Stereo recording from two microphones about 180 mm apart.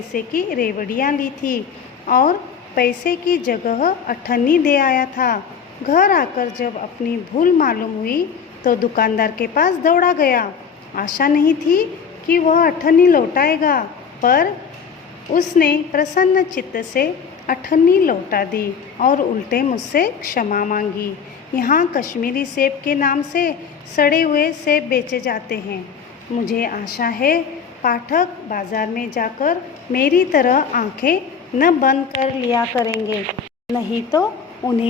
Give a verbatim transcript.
पैसे की रेवड़ियाँ ली थी और पैसे की जगह अठन्नी दे आया था। घर आकर जब अपनी भूल मालूम हुई तो दुकानदार के पास दौड़ा गया। आशा नहीं थी कि वह अठन्नी लौटाएगा, पर उसने प्रसन्न चित्त से अठन्नी लौटा दी और उल्टे मुझसे क्षमा मांगी। यहाँ कश्मीरी सेब के नाम से सड़े हुए सेब बेचे जाते हैं। मुझे आशा है पाठक बाज़ार में जाकर मेरी तरह आंखें न बंद कर लिया करेंगे, नहीं तो उन्हें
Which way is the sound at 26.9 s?
50° left (ahead or behind).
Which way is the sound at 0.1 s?
50° left (ahead or behind).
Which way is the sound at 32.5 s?
20° left (ahead or behind).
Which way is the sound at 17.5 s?
55° left (ahead or behind).